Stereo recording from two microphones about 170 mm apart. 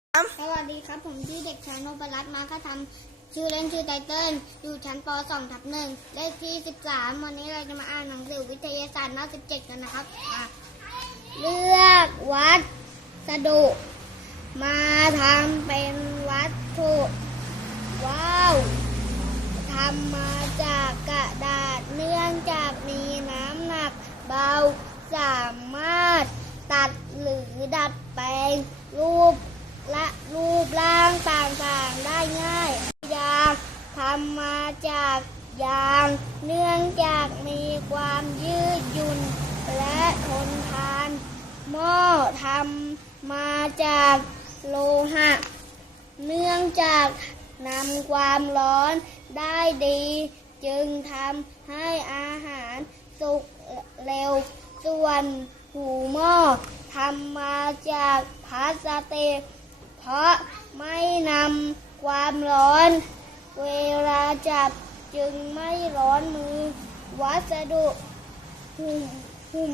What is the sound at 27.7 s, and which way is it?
Child singing, 10° right (ahead or behind).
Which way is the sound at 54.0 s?
5° right (ahead or behind).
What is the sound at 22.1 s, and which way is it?
Child singing, 10° right (ahead or behind).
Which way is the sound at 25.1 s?
10° right (ahead or behind).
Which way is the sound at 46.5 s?
5° right (ahead or behind).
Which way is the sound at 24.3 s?
10° right (ahead or behind).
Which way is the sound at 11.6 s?
10° right (ahead or behind).